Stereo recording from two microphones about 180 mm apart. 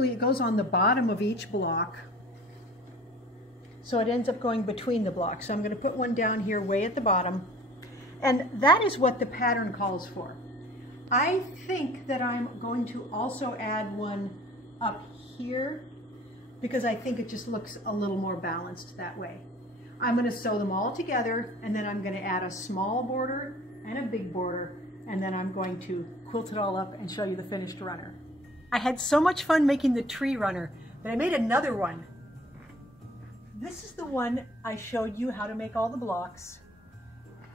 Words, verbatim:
It goes on the bottom of each block, so it ends up going between the blocks. So I'm going to put one down here way at the bottom, and that is what the pattern calls for. I think that I'm going to also add one up here because I think it just looks a little more balanced that way. I'm going to sew them all together, and then I'm going to add a small border and a big border, and then I'm going to quilt it all up and show you the finished runner. I had so much fun making the tree runner, but I made another one. This is the one I showed you how to make all the blocks.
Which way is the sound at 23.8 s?
45° left (ahead or behind).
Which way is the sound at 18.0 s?
60° left (ahead or behind).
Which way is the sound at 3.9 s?
35° left (ahead or behind).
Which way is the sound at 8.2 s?
20° left (ahead or behind).